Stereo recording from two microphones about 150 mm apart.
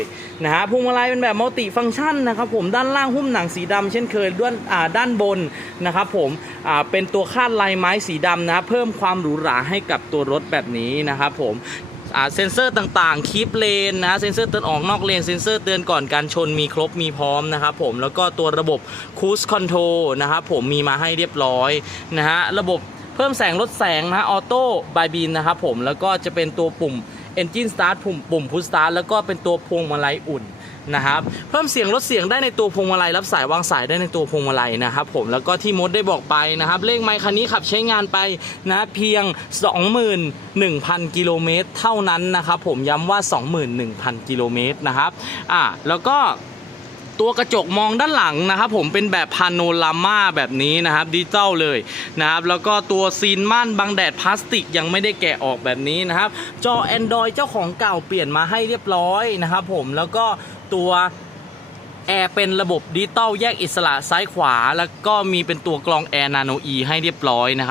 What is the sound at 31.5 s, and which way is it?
Speech, 20° left (ahead or behind).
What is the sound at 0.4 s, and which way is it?
Speech, 5° right (ahead or behind).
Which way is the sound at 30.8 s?
5° left (ahead or behind).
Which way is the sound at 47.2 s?
Centre (ahead or behind).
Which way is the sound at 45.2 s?
15° left (ahead or behind).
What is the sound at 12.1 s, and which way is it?
Speech, 5° left (ahead or behind).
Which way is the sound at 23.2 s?
Centre (ahead or behind).